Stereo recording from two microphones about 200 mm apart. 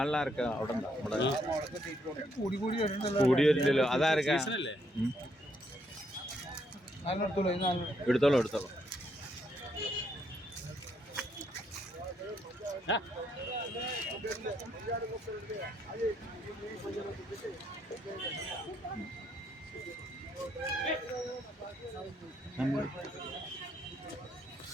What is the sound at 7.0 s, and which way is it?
Speech, 30° left (ahead or behind).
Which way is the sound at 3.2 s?
Centre (ahead or behind).